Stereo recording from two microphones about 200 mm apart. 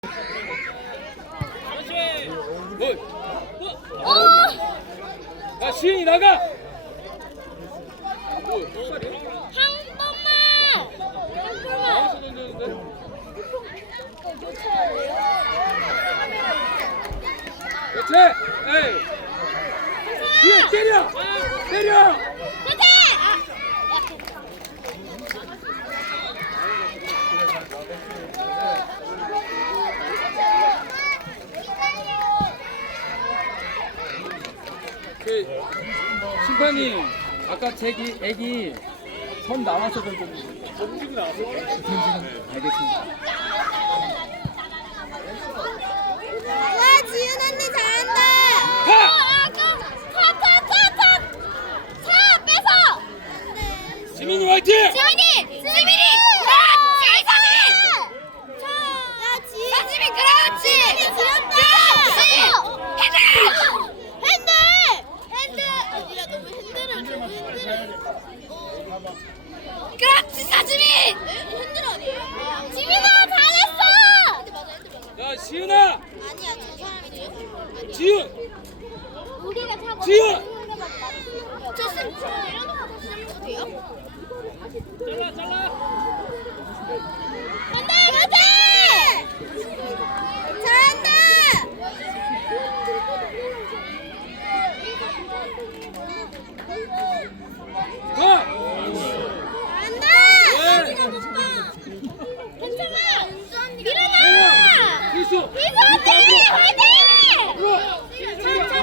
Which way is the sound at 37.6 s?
55° left (ahead or behind).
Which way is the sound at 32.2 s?
50° right (ahead or behind).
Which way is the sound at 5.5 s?
60° left (ahead or behind).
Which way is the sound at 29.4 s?
50° right (ahead or behind).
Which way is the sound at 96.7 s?
50° right (ahead or behind).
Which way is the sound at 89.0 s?
45° left (ahead or behind).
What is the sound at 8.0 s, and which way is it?
Run, 45° right (ahead or behind).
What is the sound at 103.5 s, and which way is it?
Children playing, 55° left (ahead or behind).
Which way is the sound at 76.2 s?
40° left (ahead or behind).